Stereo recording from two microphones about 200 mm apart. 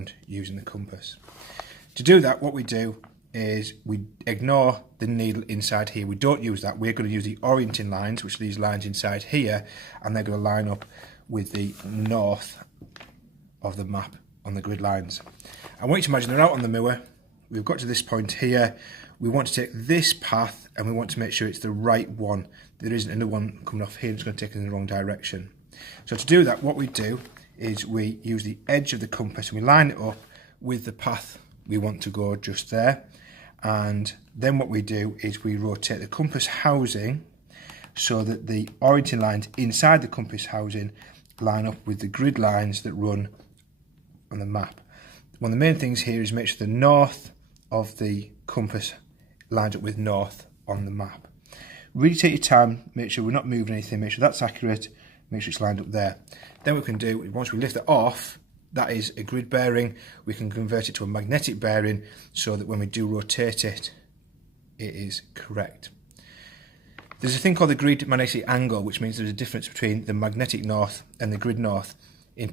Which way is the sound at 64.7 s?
50° right (ahead or behind).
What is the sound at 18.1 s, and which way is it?
Speech, 50° right (ahead or behind).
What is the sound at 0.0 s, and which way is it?
Speech, 50° right (ahead or behind).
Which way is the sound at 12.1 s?
50° right (ahead or behind).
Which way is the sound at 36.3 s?
50° right (ahead or behind).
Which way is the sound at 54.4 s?
40° right (ahead or behind).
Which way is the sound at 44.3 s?
50° right (ahead or behind).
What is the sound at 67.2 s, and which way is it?
Speech, 50° right (ahead or behind).